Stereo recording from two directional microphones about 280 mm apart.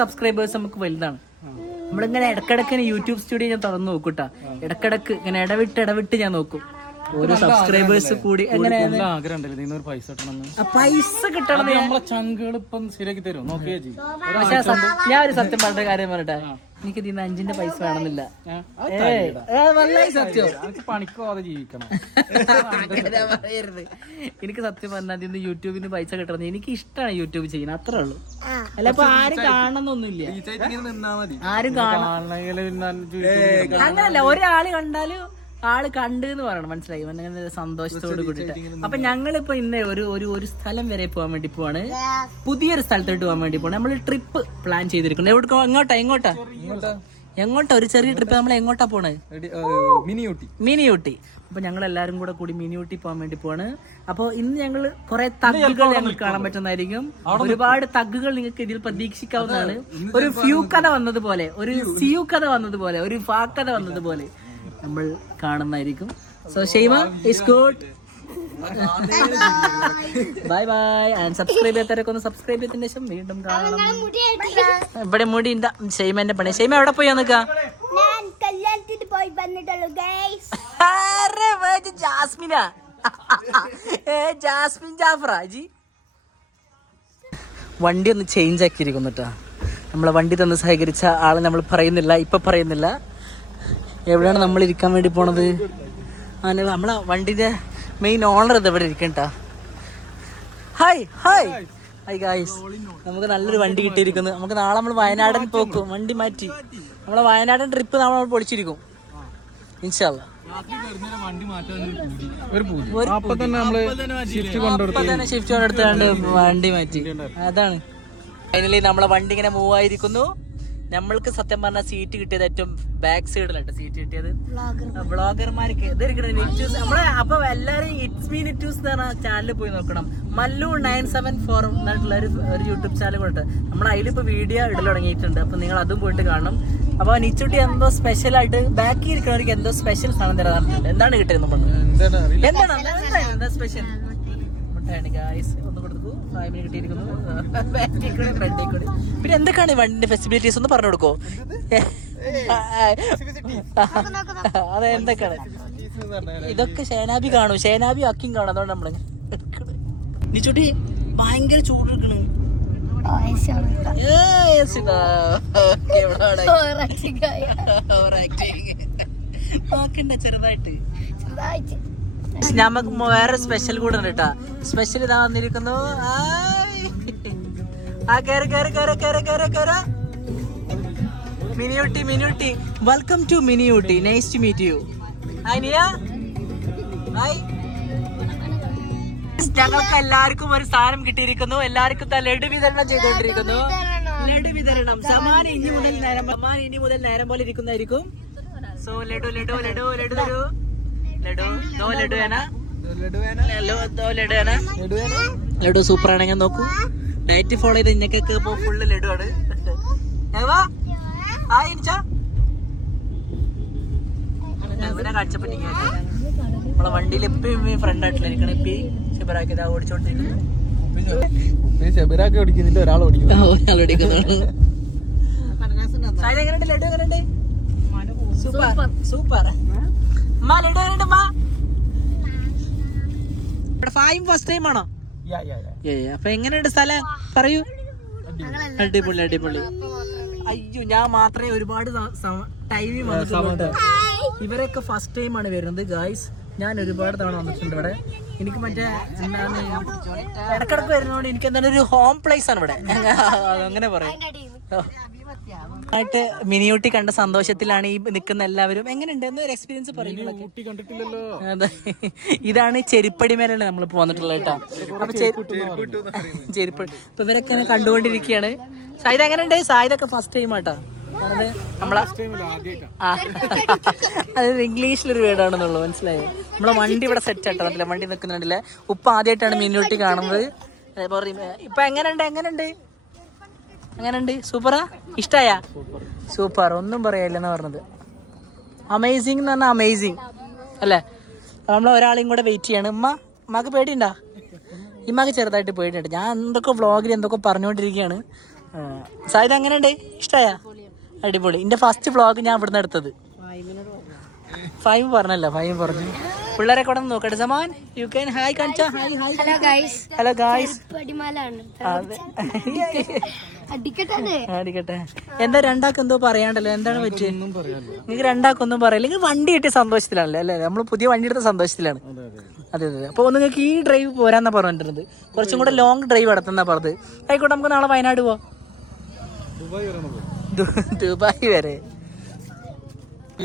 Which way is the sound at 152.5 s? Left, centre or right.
Right.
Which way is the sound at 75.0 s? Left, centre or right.
Centre.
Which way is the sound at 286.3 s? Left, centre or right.
Centre.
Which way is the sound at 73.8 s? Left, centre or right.
Right.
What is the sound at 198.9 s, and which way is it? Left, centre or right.
Speech, centre.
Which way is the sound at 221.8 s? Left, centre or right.
Centre.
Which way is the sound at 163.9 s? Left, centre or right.
Centre.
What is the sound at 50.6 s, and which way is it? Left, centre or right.
A woman's voice, right.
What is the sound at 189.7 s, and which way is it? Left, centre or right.
Speech, centre.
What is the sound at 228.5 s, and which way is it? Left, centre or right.
Speech, centre.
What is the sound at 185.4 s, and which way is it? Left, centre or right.
Speech, centre.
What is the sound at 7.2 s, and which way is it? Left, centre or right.
Speech, right.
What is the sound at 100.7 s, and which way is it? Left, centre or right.
Speech, centre.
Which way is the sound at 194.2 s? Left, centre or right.
Left.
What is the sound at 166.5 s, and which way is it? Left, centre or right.
Speech, centre.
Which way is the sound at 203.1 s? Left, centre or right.
Right.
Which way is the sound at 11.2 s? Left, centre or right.
Centre.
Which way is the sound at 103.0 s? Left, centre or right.
Right.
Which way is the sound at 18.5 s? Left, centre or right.
Right.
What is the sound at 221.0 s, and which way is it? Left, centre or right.
Speech, right.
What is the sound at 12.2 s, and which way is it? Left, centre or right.
Speech, centre.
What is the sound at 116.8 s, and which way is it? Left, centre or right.
Speech, right.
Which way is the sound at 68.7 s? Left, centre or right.
Left.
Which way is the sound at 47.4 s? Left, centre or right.
Right.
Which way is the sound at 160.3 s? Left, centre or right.
Left.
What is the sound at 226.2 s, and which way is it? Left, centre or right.
Speech, centre.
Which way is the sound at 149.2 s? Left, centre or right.
Right.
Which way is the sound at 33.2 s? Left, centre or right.
Left.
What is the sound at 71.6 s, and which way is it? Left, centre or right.
Speech, centre.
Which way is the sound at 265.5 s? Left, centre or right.
Right.